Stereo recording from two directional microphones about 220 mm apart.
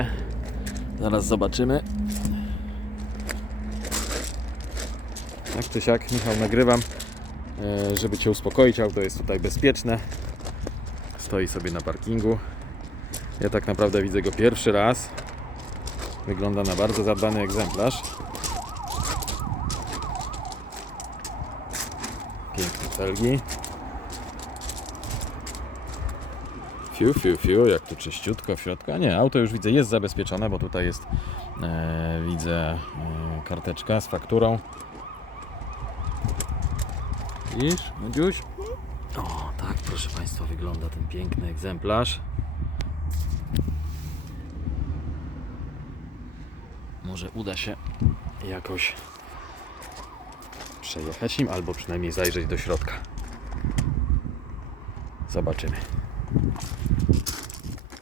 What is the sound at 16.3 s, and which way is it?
Speech, 10° left (ahead or behind).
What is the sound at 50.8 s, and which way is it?
Speech, centre (ahead or behind).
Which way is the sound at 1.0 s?
25° left (ahead or behind).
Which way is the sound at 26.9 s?
30° left (ahead or behind).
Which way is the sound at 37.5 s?
15° left (ahead or behind).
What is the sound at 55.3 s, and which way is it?
Speech, centre (ahead or behind).